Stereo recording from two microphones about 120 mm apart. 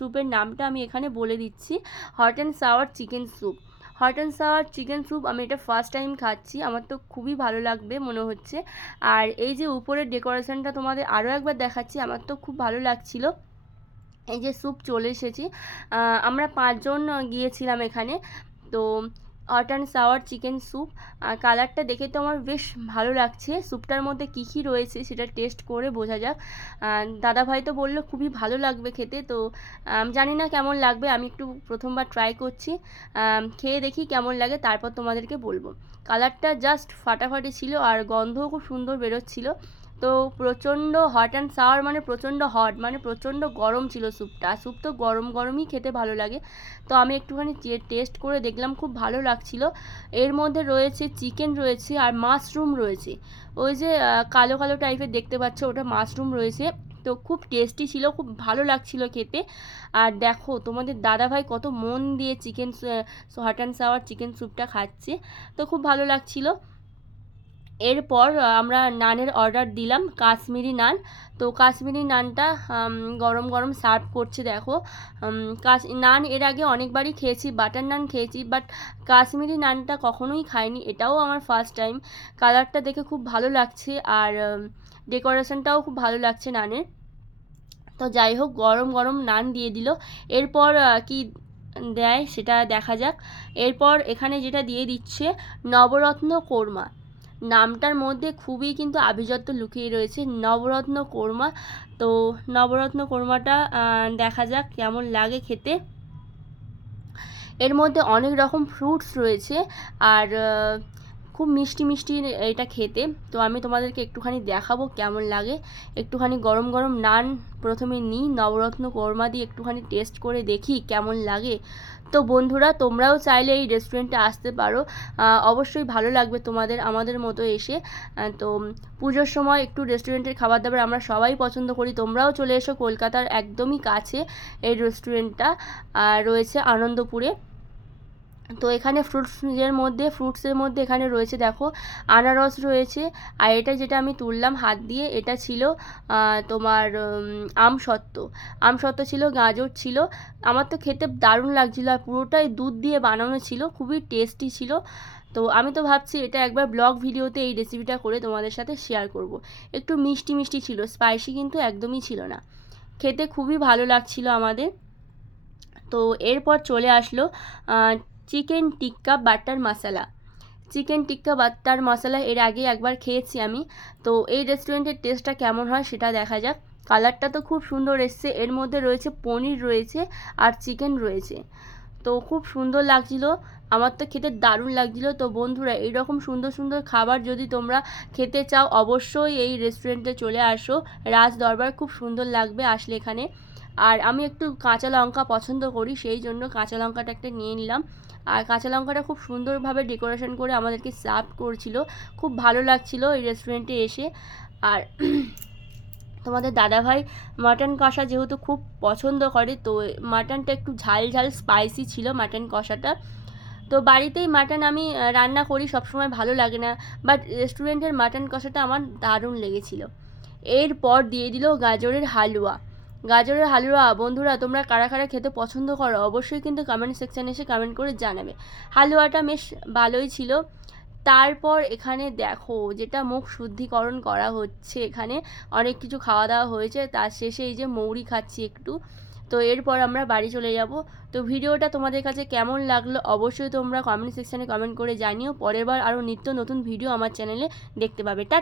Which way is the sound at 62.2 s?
35° right (ahead or behind).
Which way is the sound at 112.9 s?
35° right (ahead or behind).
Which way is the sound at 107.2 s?
35° right (ahead or behind).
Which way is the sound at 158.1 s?
30° right (ahead or behind).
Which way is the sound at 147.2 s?
15° right (ahead or behind).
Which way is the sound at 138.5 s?
35° right (ahead or behind).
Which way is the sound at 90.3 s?
40° right (ahead or behind).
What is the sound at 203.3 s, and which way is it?
A woman's voice, 40° right (ahead or behind).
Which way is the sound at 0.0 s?
40° right (ahead or behind).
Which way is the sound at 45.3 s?
30° right (ahead or behind).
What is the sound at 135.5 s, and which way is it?
A woman's voice, 30° right (ahead or behind).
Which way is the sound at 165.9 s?
50° right (ahead or behind).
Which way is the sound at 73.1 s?
30° right (ahead or behind).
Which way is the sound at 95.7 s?
35° right (ahead or behind).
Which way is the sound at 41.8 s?
20° right (ahead or behind).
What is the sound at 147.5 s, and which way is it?
A woman's voice, 30° right (ahead or behind).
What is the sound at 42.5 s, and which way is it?
A woman's voice, 30° right (ahead or behind).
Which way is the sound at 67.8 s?
55° right (ahead or behind).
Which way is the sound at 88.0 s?
40° right (ahead or behind).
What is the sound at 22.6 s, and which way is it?
A woman's voice, 25° right (ahead or behind).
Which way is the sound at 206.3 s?
40° right (ahead or behind).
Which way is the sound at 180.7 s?
25° right (ahead or behind).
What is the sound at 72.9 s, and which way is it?
Speech, 20° right (ahead or behind).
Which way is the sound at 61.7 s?
20° right (ahead or behind).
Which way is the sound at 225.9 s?
40° right (ahead or behind).